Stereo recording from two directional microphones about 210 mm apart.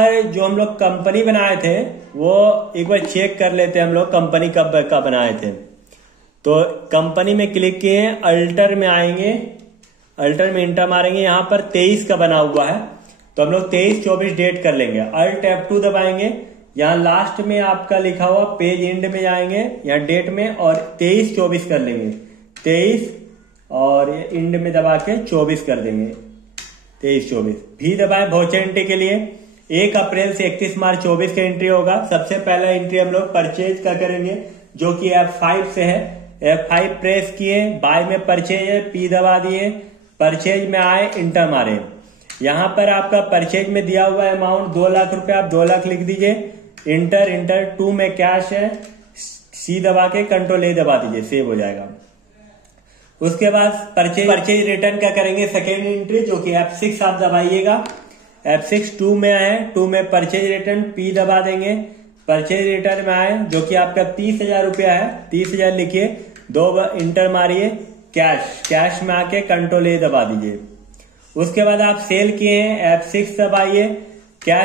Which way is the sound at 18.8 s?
45° right (ahead or behind).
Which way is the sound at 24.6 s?
45° right (ahead or behind).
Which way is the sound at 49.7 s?
45° right (ahead or behind).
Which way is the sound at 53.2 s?
45° right (ahead or behind).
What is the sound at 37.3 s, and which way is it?
Speech, 40° right (ahead or behind).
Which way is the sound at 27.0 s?
40° right (ahead or behind).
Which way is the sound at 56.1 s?
45° right (ahead or behind).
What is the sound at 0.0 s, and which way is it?
A man's voice, 45° right (ahead or behind).